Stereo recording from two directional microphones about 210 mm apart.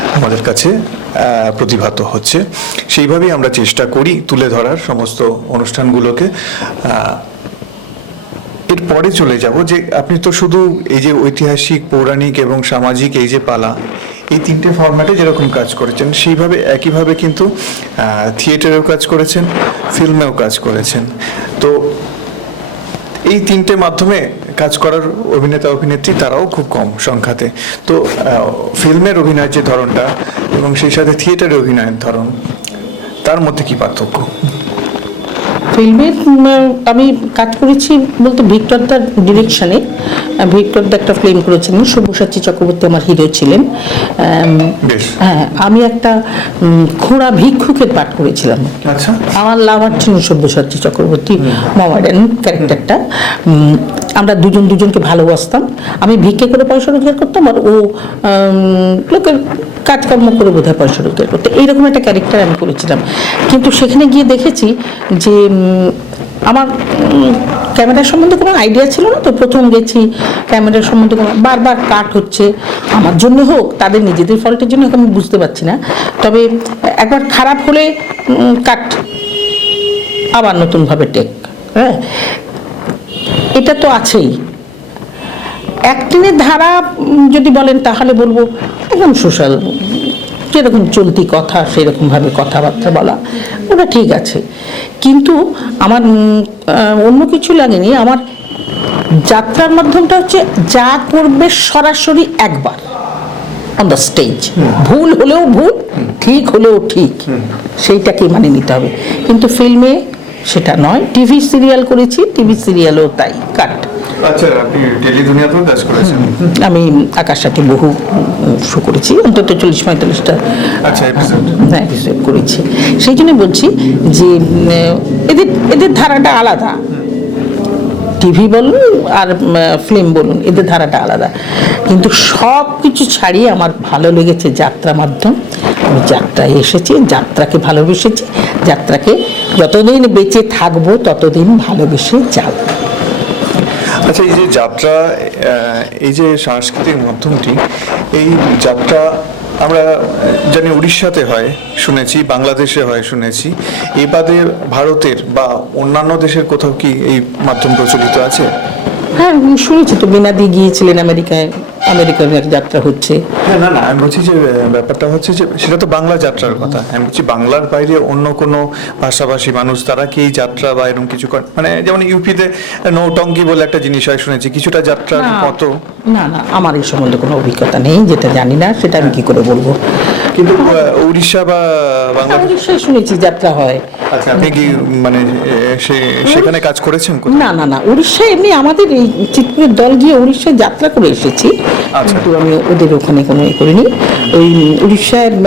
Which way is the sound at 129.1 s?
Centre (ahead or behind).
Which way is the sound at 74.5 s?
Centre (ahead or behind).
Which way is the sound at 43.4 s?
5° right (ahead or behind).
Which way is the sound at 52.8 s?
Centre (ahead or behind).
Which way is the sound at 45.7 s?
15° right (ahead or behind).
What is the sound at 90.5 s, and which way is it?
Speech, 10° right (ahead or behind).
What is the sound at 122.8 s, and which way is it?
A woman's voice, 5° left (ahead or behind).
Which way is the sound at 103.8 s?
Centre (ahead or behind).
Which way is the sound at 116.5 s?
5° left (ahead or behind).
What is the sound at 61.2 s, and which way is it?
A woman's voice, 5° right (ahead or behind).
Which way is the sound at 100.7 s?
10° right (ahead or behind).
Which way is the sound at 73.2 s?
10° right (ahead or behind).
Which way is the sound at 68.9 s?
10° right (ahead or behind).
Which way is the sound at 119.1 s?
Centre (ahead or behind).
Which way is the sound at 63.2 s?
5° right (ahead or behind).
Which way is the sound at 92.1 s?
20° right (ahead or behind).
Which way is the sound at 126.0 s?
15° right (ahead or behind).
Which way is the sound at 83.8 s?
5° right (ahead or behind).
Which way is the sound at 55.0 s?
25° right (ahead or behind).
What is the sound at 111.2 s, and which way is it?
A woman's voice, 5° left (ahead or behind).